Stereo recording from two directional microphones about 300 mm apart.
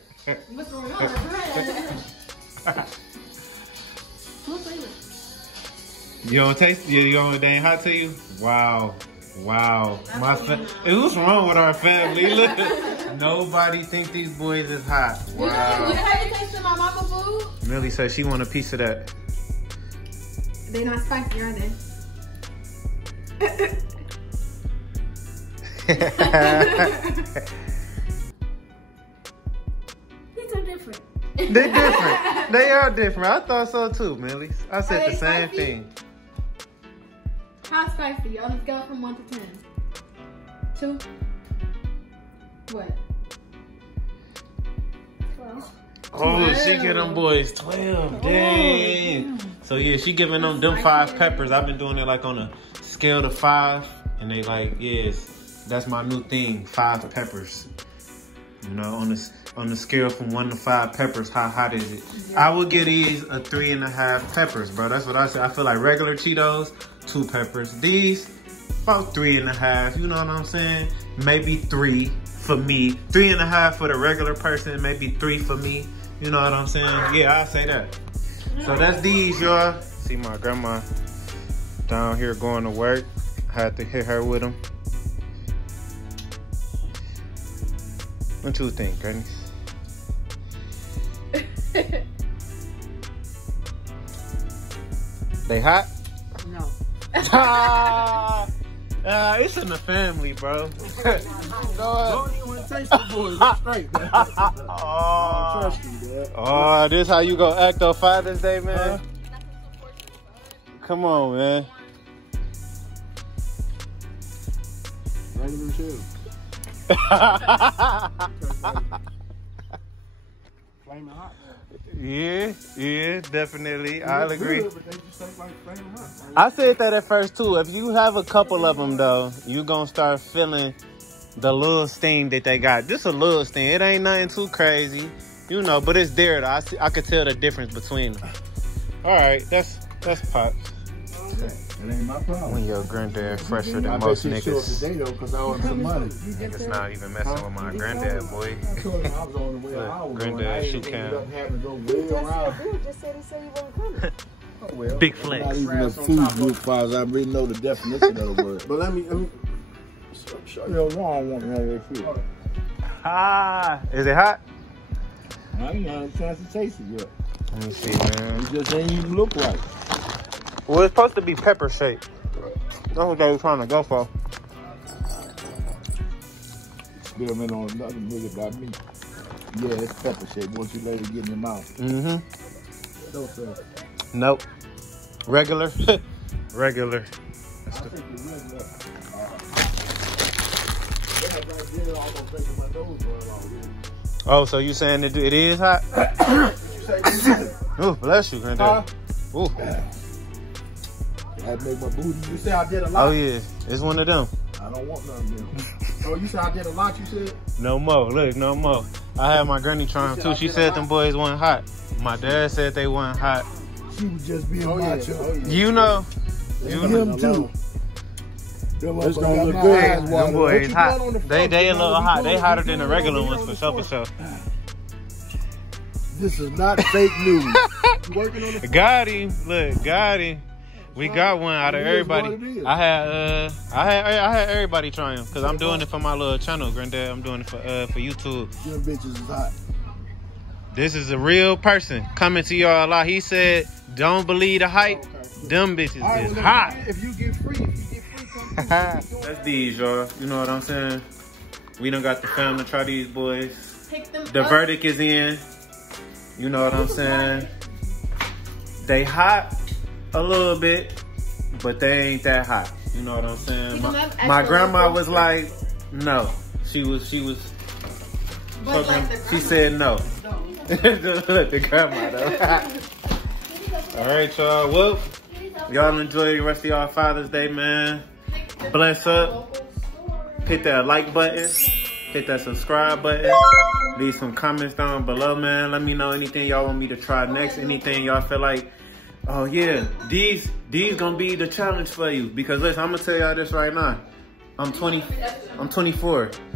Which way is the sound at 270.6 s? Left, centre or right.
Centre.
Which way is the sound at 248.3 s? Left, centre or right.
Centre.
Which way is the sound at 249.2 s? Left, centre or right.
Centre.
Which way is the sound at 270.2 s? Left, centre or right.
Left.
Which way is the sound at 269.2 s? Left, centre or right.
Centre.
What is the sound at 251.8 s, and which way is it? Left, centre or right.
Speech, centre.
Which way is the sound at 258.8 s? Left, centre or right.
Centre.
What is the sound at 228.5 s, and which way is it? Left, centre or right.
A man's voice, centre.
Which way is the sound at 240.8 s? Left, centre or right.
Centre.